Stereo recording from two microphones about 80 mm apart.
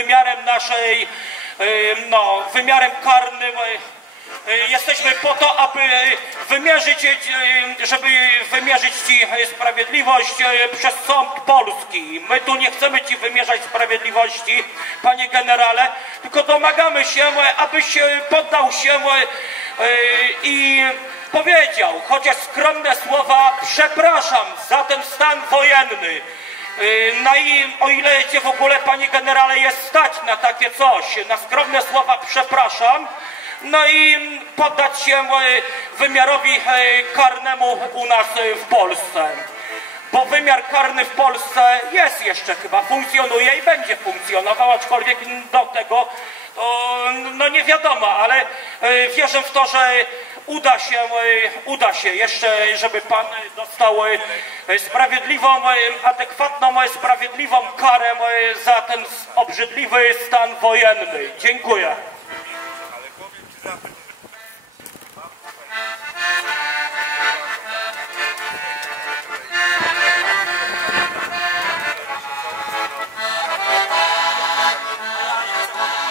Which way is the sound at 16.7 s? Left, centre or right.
Centre.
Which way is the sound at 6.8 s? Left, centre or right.
Centre.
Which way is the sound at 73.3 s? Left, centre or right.
Left.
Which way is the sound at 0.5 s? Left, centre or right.
Centre.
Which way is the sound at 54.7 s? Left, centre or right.
Centre.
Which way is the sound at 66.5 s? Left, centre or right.
Centre.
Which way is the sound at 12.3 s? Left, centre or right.
Centre.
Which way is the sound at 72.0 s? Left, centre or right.
Left.